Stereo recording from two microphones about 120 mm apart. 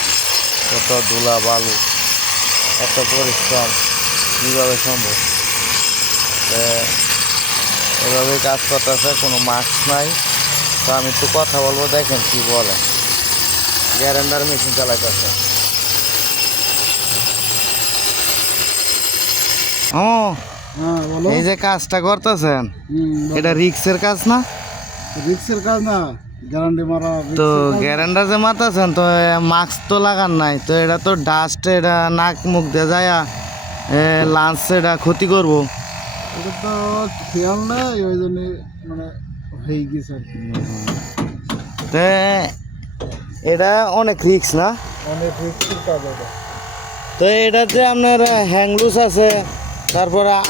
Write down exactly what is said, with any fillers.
কত ধুলা বালু, এত পরিশ্রম কীভাবে সম্ভব? এভাবেই কাজ করতেছে, কোনো মাস্ক নাই। তো আমি একটু কথা বলবো, দেখেন কি বলে। গ্যারেন্ডার মেশিন চালাইতেছে। ও এই যে কাজটা করতেছেন, এটা রিক্সের কাজ না? রিক্সের কাজ না, গ্যারান্টি মারা। তো গ্যারেন্ডার যে মারতেছেন, তো মাস্ক তো লাগান নাই, তো এটা তো ডাস্ট, এটা নাক মুখ দিয়ে যায় লাঞ্চ, এটা ক্ষতি করবো। এটা তো খেয়াল নাই, ওই জন্য মানে হয়ে গেছে আর কি। এটা অনেক রিক্স না? অনেক রিক্সের কাজ এটা। তো এটা যে আপনার হ্যাংলুস আছে, তারপরে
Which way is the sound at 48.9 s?
55° left (ahead or behind).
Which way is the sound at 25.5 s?
45° left (ahead or behind).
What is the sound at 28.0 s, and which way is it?
Speech, 30° left (ahead or behind).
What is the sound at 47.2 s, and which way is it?
Speech, 65° left (ahead or behind).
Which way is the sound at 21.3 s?
30° left (ahead or behind).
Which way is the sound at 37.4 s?
40° left (ahead or behind).